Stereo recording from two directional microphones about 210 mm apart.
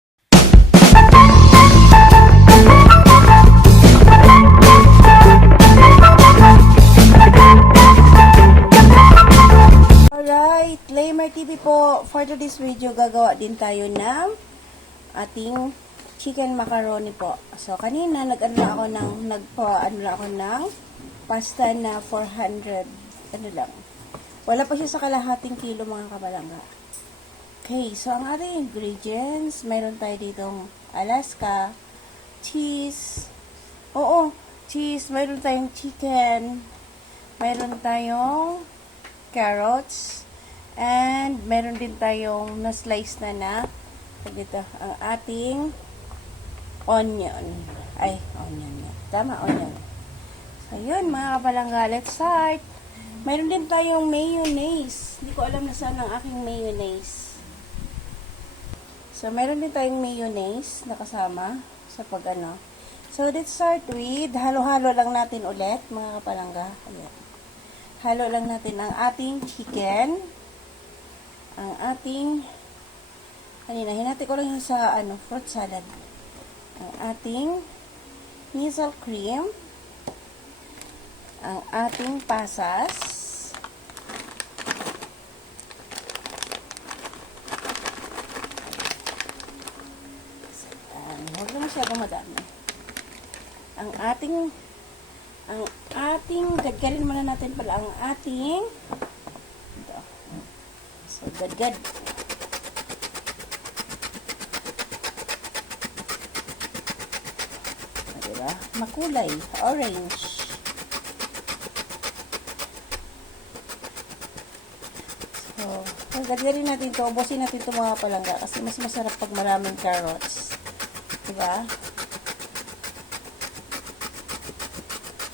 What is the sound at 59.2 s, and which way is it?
Speech, 20° left (ahead or behind).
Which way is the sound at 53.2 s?
20° left (ahead or behind).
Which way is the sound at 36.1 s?
20° left (ahead or behind).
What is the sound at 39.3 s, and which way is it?
Speech, 10° left (ahead or behind).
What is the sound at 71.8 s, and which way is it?
Speech, 20° left (ahead or behind).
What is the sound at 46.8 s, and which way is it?
Speech, 20° left (ahead or behind).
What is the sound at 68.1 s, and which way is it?
Speech, 20° left (ahead or behind).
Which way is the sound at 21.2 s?
25° left (ahead or behind).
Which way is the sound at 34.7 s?
10° left (ahead or behind).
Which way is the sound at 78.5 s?
20° left (ahead or behind).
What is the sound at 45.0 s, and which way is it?
Speech, 20° left (ahead or behind).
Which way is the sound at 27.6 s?
20° left (ahead or behind).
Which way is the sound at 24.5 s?
20° left (ahead or behind).